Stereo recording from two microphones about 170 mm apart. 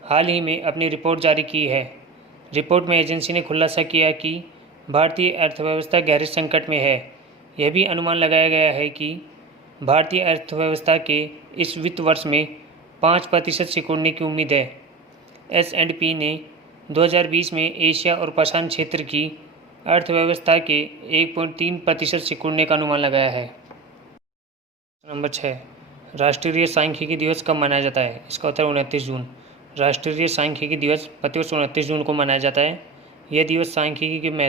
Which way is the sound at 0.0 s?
35° right (ahead or behind).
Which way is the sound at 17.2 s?
35° right (ahead or behind).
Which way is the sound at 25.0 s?
40° right (ahead or behind).